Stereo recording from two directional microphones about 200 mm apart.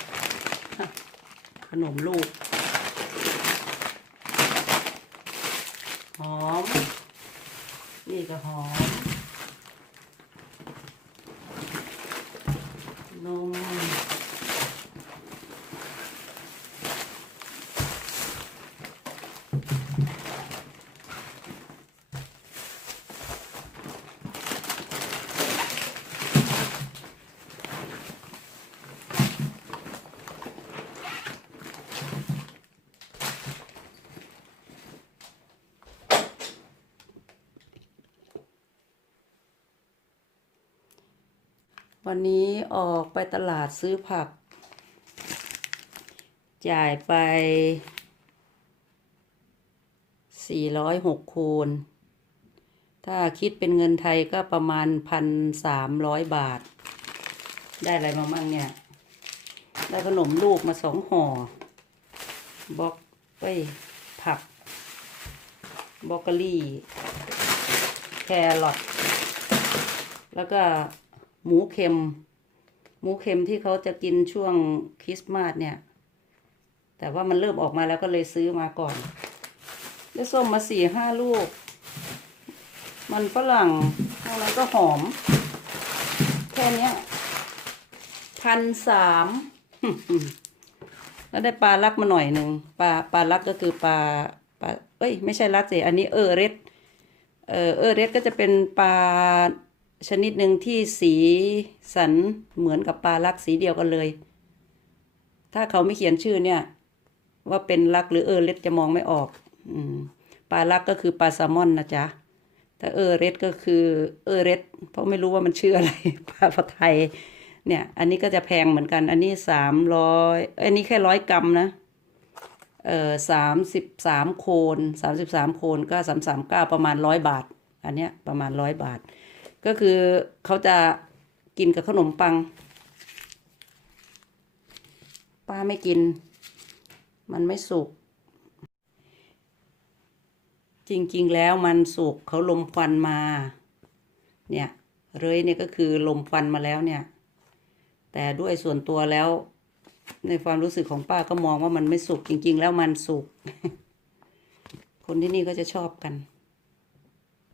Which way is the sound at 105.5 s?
35° left (ahead or behind).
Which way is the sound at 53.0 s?
25° left (ahead or behind).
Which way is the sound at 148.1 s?
35° left (ahead or behind).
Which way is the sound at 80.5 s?
40° left (ahead or behind).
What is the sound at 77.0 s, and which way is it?
Speech, 40° left (ahead or behind).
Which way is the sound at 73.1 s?
40° left (ahead or behind).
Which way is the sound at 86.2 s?
10° right (ahead or behind).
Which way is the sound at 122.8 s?
35° left (ahead or behind).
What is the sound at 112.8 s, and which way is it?
Speech, 30° left (ahead or behind).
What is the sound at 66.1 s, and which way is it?
Speech, 40° left (ahead or behind).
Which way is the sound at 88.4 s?
45° left (ahead or behind).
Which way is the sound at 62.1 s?
Centre (ahead or behind).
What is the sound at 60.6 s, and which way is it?
Speech, 40° left (ahead or behind).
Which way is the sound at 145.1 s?
35° left (ahead or behind).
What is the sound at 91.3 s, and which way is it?
Speech, 35° left (ahead or behind).